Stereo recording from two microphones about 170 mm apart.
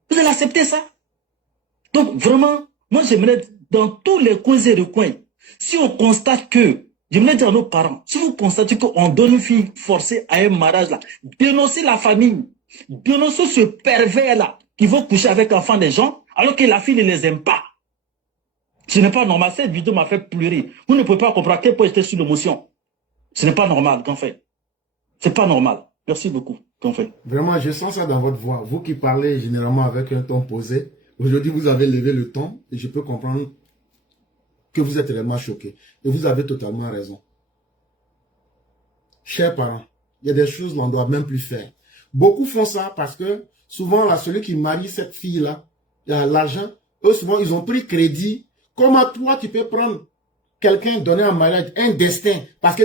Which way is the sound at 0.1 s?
90° right.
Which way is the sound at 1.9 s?
90° right.